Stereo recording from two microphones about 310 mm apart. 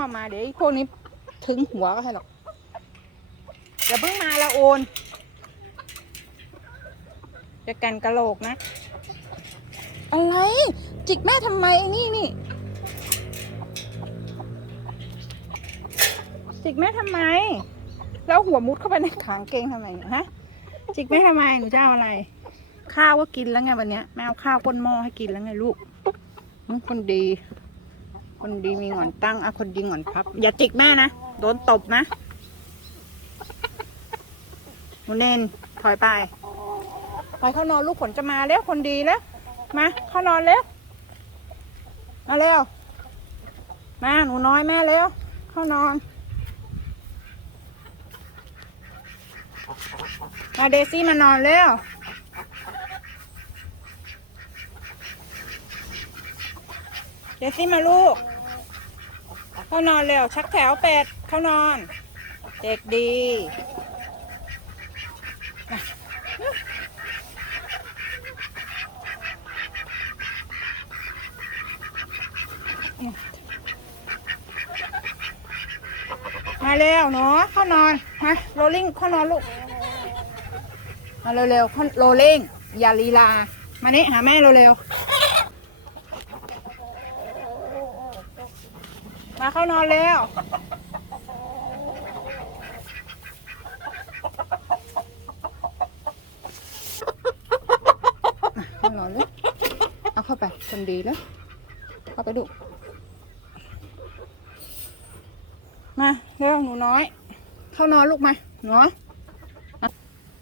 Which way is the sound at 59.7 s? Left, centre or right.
Left.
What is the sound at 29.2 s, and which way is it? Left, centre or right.
Speech, centre.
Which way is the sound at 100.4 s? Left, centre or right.
Left.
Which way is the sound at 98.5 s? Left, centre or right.
Left.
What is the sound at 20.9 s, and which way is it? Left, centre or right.
Speech, left.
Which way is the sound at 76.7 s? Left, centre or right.
Left.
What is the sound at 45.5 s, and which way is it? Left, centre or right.
Fowl, centre.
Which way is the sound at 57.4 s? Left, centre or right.
Left.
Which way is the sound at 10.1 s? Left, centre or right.
Centre.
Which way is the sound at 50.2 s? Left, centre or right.
Left.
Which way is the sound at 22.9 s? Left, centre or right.
Centre.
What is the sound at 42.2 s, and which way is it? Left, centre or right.
Speech, centre.